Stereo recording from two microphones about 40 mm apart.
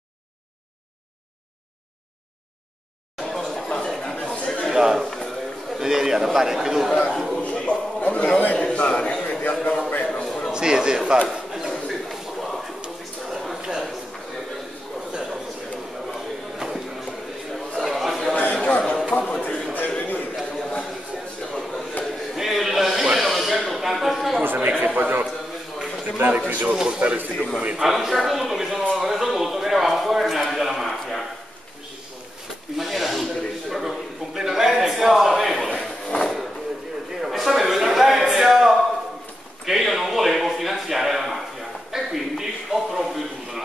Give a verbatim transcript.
Devi arrivare a fare anche tu. Non è che fare, ti andava bene. Sì, sì, infatti. Scusami che voglio dare qui, devo portare questi documenti. Ad un certo punto mi sono reso conto che eravamo governati dalla mafia. In maniera proprio completamente consapevole. E sapevo esattamente che io non volevo finanziare la mafia e quindi ho provveduto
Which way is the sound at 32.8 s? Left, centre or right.
Centre.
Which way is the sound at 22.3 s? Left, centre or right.
Centre.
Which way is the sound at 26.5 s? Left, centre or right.
Right.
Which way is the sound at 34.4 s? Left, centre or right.
Centre.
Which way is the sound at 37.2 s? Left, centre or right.
Centre.